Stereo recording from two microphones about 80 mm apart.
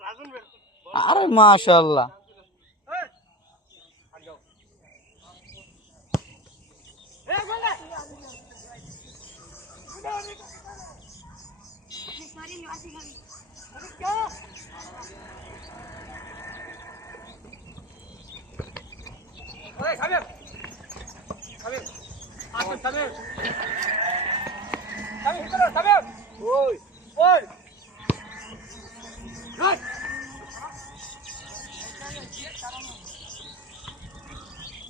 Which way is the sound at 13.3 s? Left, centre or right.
Left.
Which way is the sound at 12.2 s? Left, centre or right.
Centre.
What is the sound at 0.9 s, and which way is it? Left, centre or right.
Speech, left.